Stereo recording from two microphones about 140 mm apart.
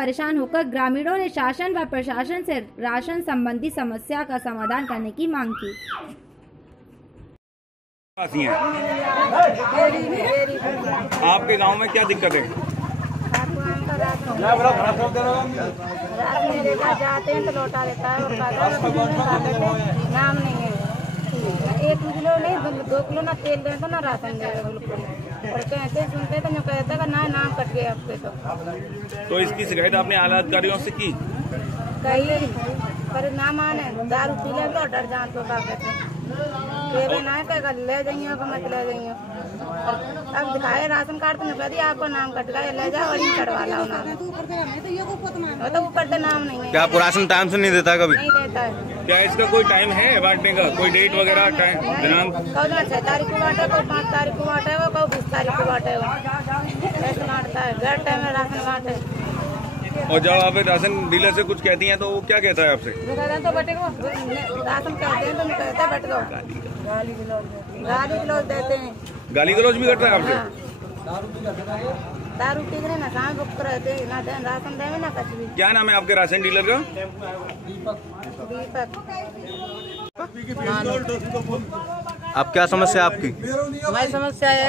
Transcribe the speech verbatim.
परेशान होकर ग्रामीणों ने शासन व प्रशासन से राशन संबंधी समस्या का समाधान करने की मांग की। आपके गांव में क्या दिक्कत है? मेरे पास जाते हैं तो लौटा देता है और नाम नहीं है। एक किलो नहीं दो किलो ना तेल दे तो ना राशन दे बिल्कुल। और कहते सुनते तो जो कहता है ना नाम कट गया आपके। तो तो इसकी शिकायत आपने आला अधिकारियों से की? कही पर ना माने, दारू पी ले तो डर जान तो कहते ना कहेगा ले जाइए को मत ले जाइए। अब दिखाए राशन कार्ड तो कह दिया आपको नाम कट गया ले जाओ और ही कटवा लाओ नाम। तो ऊपर तो नाम नहीं है। क्या आपको राशन टाइम से नहीं देता? कभी नहीं देता है। क्या इसका कोई टाइम है बांटने का? कोई डेट वगैरह टाइम दिनांक? कभी छह तारीख को बांटे, कोई पाँच तारीख को बांटे, वो कभी बीस तारीख को बांटे, ऐसे बांटता है। गैर टाइम में राशन बांटे। और जब आप राशन डीलर से कुछ कहती हैं तो वो क्या कहता है आपसे? तो बटे को राशन कहते हैं तो नहीं कहता बट गो गाली गलौज देते हैं। गाली गलौज भी करता है आपसे? दारू पी गए ना कहाँ बुक रहते ना राशन दे ना कुछ भी। क्या नाम है आपके राशन डीलर का? दीपक। आप क्या समस्या आपकी? हमारी समस्या है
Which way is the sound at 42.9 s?
30° right (ahead or behind).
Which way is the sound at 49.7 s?
75° right (ahead or behind).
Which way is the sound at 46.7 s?
Centre (ahead or behind).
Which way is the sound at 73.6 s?
5° right (ahead or behind).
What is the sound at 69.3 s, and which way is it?
A man's voice, 75° right (ahead or behind).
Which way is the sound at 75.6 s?
65° right (ahead or behind).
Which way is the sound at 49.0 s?
70° right (ahead or behind).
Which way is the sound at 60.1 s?
70° right (ahead or behind).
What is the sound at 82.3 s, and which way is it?
A man's voice, 5° left (ahead or behind).